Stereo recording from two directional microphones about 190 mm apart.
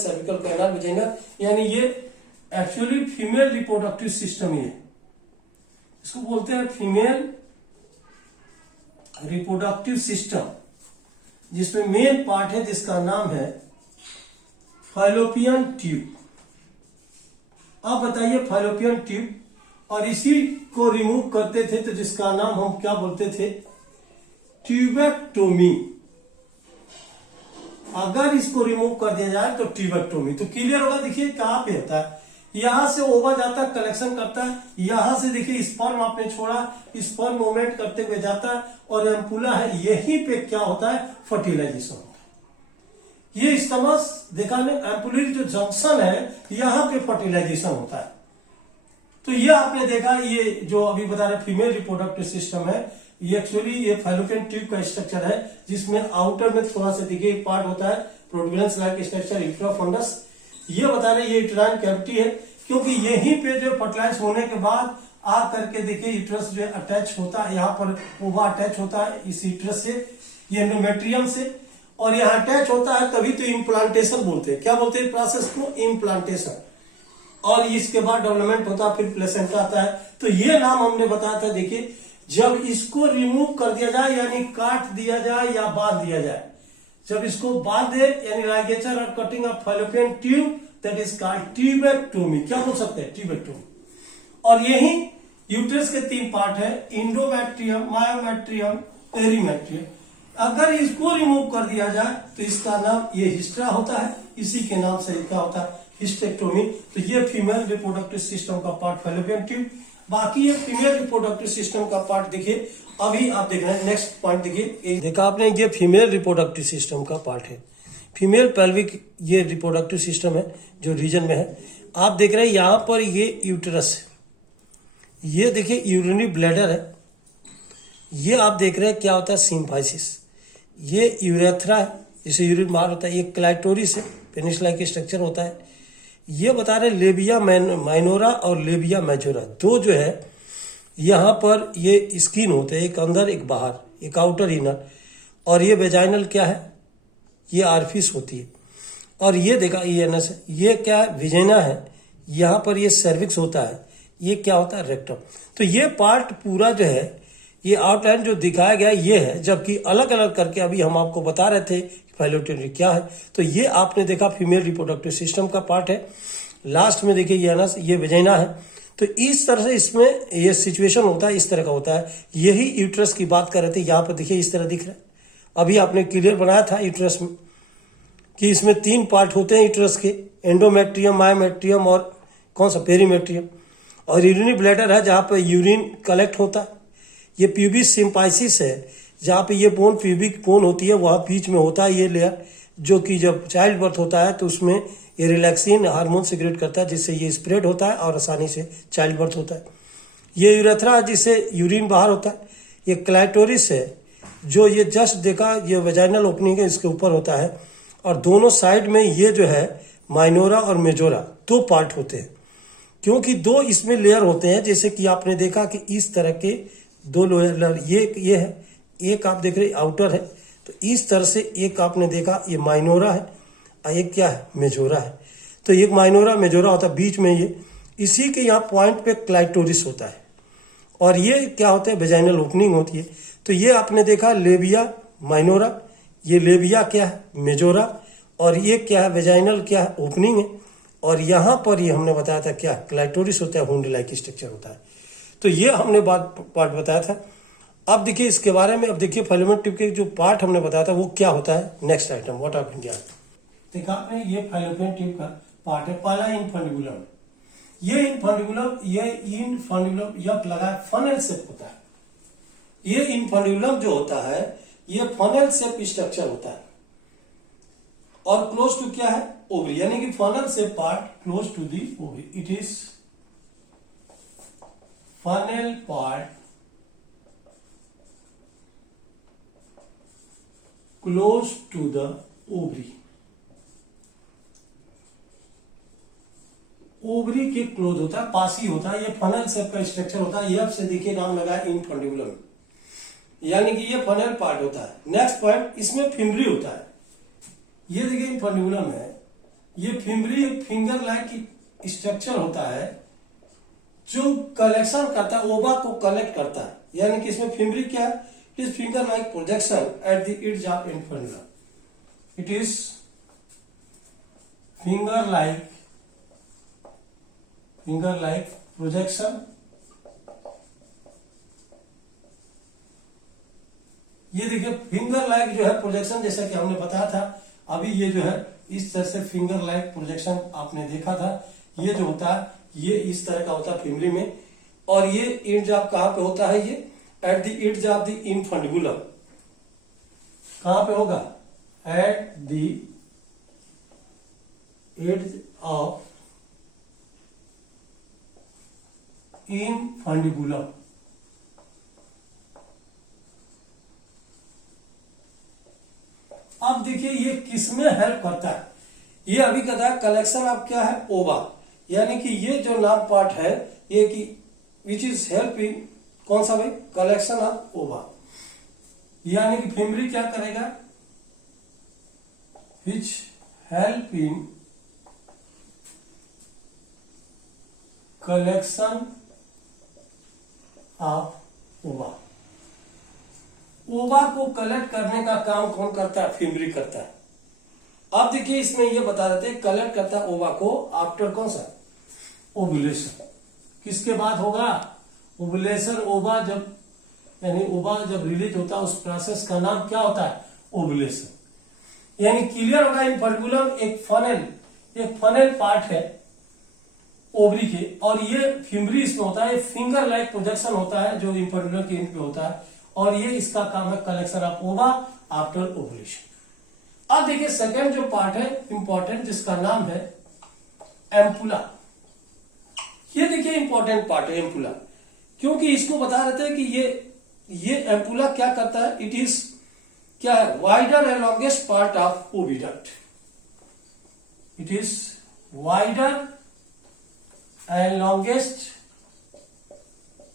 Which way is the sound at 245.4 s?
45° left (ahead or behind).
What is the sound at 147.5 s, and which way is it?
A man's voice, 45° left (ahead or behind).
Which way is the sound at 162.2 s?
45° left (ahead or behind).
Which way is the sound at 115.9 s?
45° left (ahead or behind).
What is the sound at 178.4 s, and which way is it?
Speech, 45° left (ahead or behind).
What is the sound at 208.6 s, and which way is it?
A man's voice, 45° left (ahead or behind).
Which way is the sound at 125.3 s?
45° left (ahead or behind).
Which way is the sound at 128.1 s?
50° left (ahead or behind).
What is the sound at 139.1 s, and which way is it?
A man's voice, 50° left (ahead or behind).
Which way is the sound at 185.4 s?
45° left (ahead or behind).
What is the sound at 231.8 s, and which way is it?
A man's voice, 50° left (ahead or behind).